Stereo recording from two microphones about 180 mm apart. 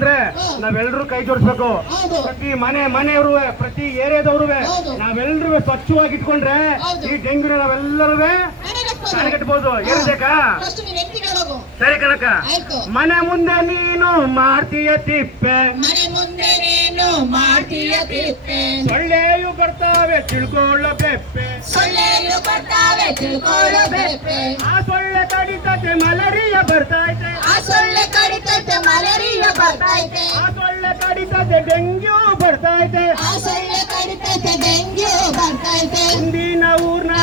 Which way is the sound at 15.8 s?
90° right.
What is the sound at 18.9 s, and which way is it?
Speech, 50° right (ahead or behind).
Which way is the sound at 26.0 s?
60° right (ahead or behind).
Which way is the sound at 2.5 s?
35° left (ahead or behind).